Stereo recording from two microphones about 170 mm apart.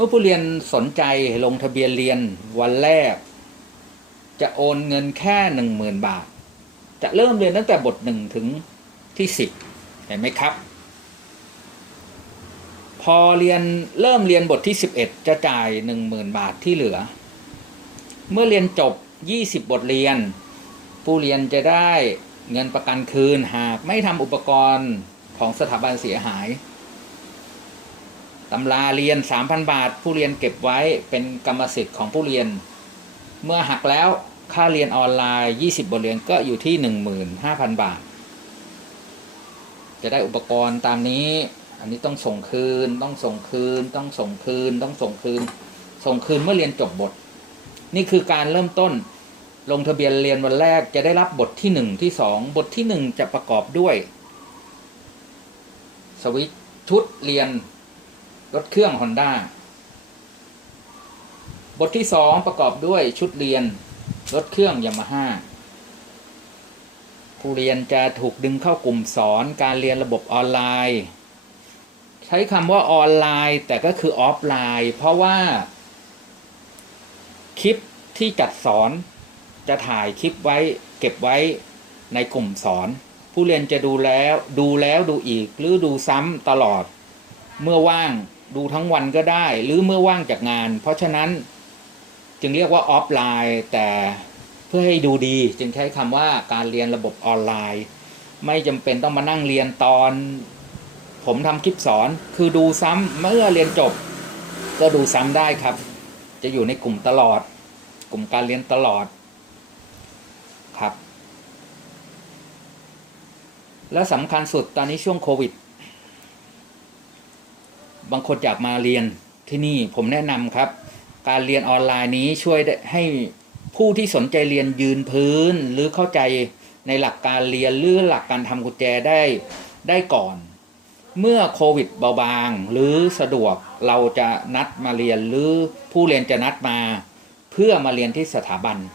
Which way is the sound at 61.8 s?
60° right (ahead or behind).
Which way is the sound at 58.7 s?
60° right (ahead or behind).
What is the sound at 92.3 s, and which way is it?
Speech, 55° right (ahead or behind).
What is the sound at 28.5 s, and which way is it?
Speech, 55° right (ahead or behind).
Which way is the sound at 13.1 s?
55° right (ahead or behind).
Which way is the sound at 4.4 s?
60° right (ahead or behind).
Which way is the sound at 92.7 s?
50° right (ahead or behind).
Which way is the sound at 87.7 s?
50° right (ahead or behind).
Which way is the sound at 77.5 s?
45° right (ahead or behind).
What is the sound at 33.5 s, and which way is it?
Speech, 55° right (ahead or behind).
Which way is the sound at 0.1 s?
50° right (ahead or behind).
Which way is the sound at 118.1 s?
50° right (ahead or behind).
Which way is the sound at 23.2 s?
50° right (ahead or behind).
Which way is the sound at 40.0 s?
60° right (ahead or behind).